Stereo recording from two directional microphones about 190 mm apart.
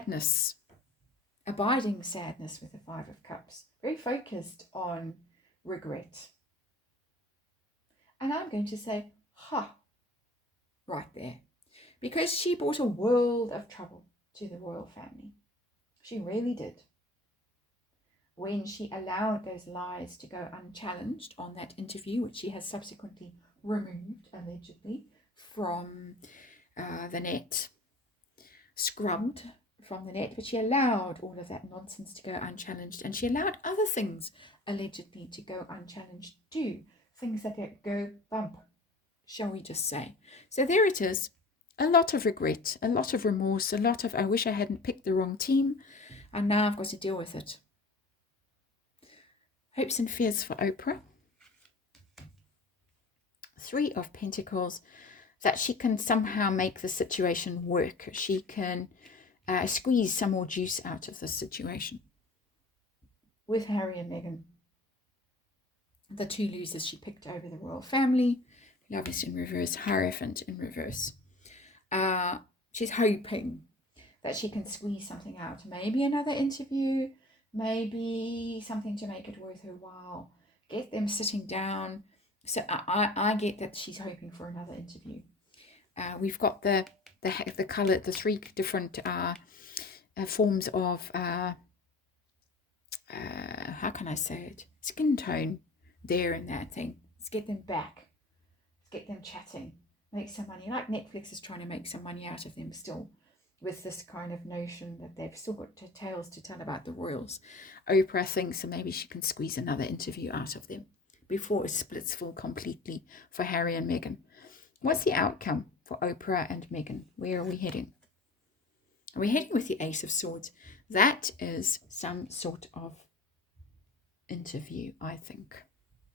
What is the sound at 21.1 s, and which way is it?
Speech, 30° left (ahead or behind).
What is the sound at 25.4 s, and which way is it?
A woman's voice, 25° left (ahead or behind).